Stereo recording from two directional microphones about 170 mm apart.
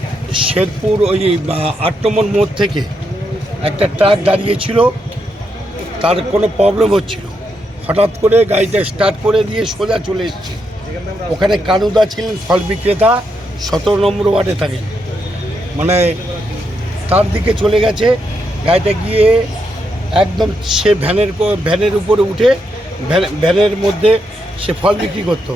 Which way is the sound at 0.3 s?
35° right (ahead or behind).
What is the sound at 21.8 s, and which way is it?
A man's voice, centre (ahead or behind).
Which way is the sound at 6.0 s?
35° right (ahead or behind).